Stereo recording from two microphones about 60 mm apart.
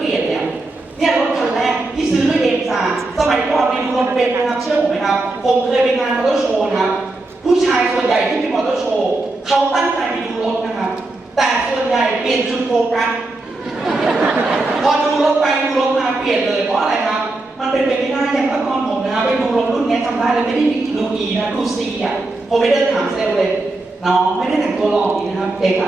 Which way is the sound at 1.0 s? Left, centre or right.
Centre.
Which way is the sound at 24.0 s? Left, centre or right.
Centre.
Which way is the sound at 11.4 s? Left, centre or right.
Centre.